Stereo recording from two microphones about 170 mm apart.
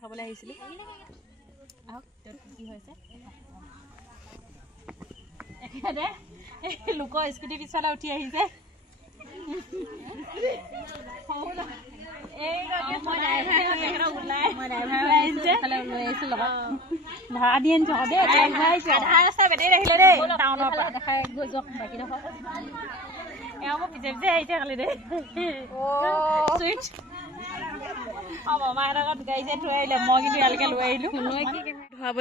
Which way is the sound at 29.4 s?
45° right (ahead or behind).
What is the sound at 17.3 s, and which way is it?
Speech, 25° left (ahead or behind).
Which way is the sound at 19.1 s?
55° right (ahead or behind).